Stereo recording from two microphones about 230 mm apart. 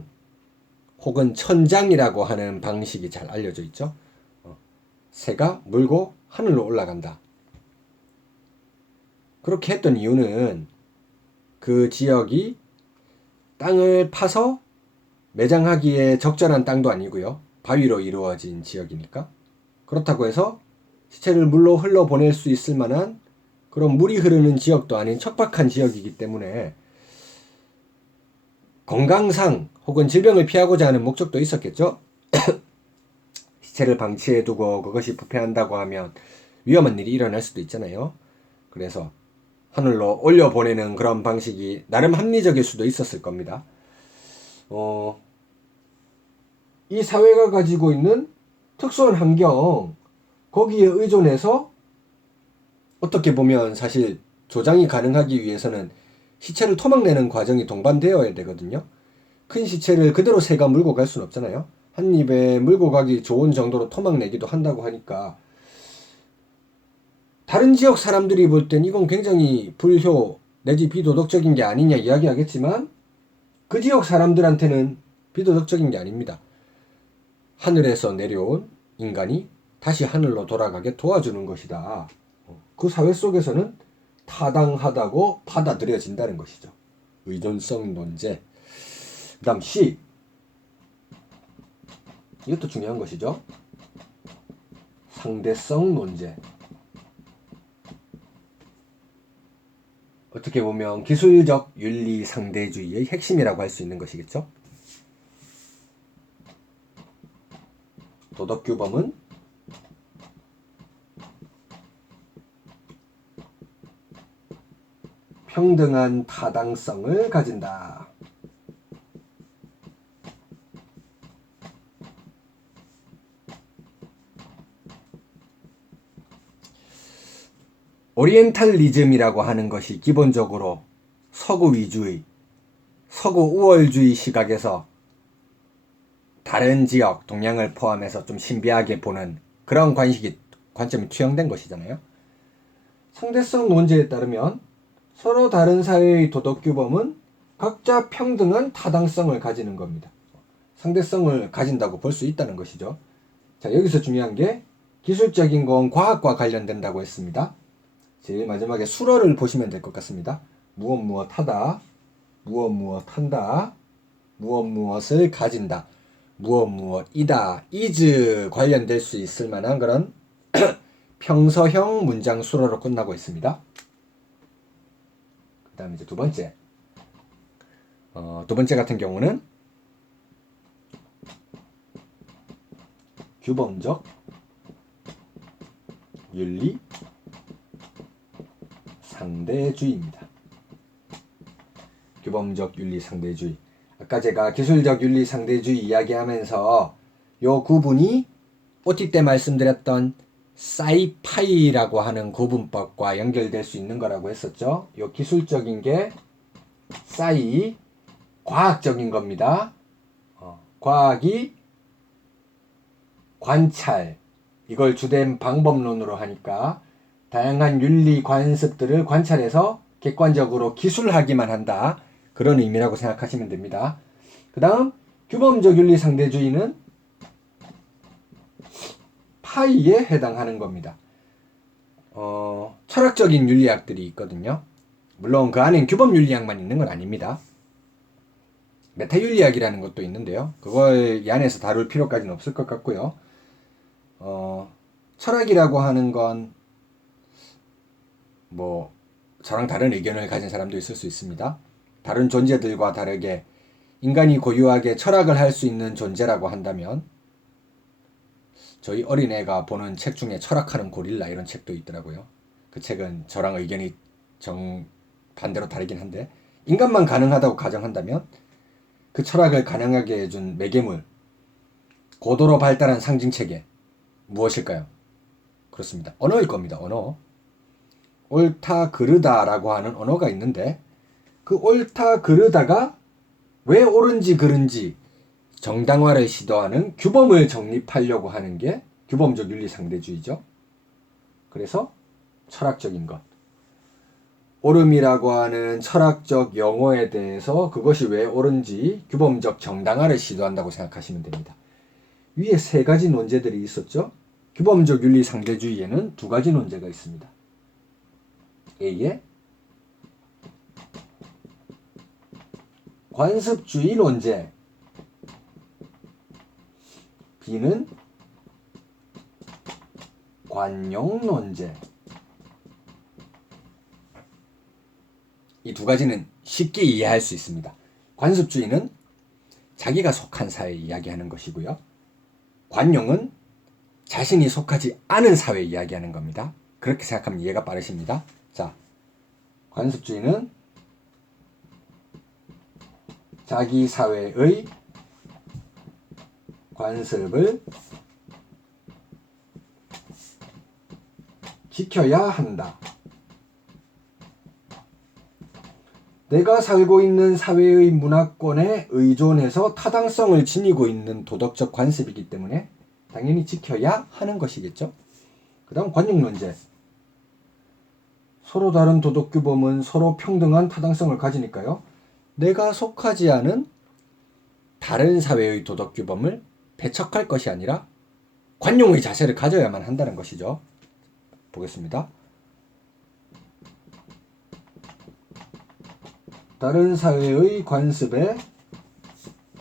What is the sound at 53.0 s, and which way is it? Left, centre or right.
Speech, centre.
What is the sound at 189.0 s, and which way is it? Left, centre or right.
Speech, centre.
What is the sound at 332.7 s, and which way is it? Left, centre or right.
Speech, centre.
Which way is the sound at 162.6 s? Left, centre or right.
Centre.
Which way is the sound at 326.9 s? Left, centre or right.
Centre.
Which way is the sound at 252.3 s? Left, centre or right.
Centre.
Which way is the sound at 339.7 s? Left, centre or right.
Centre.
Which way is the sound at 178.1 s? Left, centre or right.
Centre.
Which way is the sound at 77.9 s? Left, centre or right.
Centre.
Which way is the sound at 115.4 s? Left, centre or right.
Centre.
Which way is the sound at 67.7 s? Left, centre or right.
Centre.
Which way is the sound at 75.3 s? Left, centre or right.
Centre.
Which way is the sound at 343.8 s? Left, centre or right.
Centre.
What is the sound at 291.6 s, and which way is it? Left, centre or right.
Speech, centre.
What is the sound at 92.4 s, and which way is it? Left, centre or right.
Speech, centre.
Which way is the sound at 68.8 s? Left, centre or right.
Centre.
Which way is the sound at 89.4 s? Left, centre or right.
Centre.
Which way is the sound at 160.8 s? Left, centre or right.
Centre.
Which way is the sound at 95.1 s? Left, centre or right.
Centre.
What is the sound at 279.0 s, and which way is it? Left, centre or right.
Speech, centre.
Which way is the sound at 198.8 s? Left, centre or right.
Centre.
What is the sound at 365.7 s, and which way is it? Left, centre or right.
Speech, centre.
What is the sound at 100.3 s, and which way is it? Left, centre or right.
Speech, centre.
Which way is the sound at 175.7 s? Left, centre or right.
Centre.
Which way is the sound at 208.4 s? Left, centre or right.
Centre.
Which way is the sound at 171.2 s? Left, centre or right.
Centre.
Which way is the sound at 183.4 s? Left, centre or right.
Centre.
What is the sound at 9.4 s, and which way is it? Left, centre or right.
Speech, centre.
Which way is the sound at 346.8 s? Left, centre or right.
Centre.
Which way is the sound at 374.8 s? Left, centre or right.
Centre.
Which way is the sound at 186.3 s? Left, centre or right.
Centre.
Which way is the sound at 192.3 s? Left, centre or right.
Centre.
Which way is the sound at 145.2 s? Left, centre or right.
Centre.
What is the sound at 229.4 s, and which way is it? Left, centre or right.
Speech, centre.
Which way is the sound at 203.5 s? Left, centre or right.
Centre.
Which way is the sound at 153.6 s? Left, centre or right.
Centre.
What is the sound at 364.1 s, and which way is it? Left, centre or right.
Speech, centre.